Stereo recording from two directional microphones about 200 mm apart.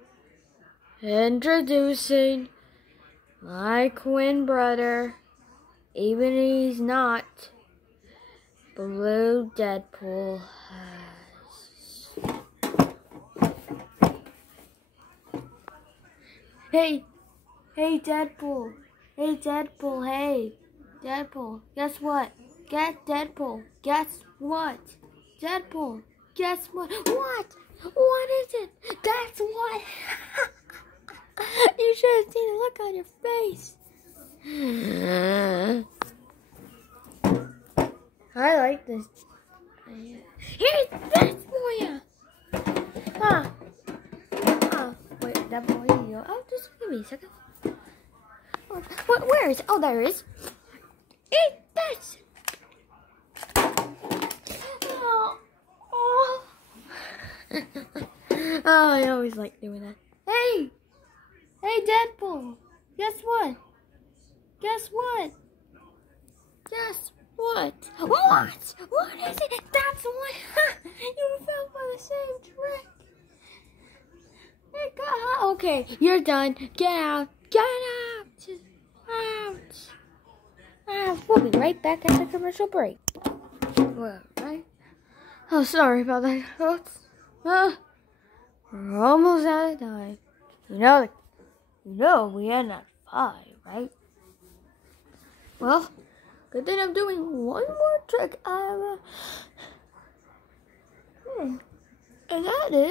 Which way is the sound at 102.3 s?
20° left (ahead or behind).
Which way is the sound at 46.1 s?
25° left (ahead or behind).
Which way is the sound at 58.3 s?
15° left (ahead or behind).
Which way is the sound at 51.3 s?
5° left (ahead or behind).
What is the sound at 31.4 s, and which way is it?
Speech, 35° left (ahead or behind).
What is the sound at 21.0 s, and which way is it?
A child's voice, centre (ahead or behind).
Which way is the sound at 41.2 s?
5° left (ahead or behind).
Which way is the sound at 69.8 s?
Centre (ahead or behind).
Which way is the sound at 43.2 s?
5° left (ahead or behind).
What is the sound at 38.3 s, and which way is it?
A child's voice, 15° left (ahead or behind).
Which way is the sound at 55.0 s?
25° right (ahead or behind).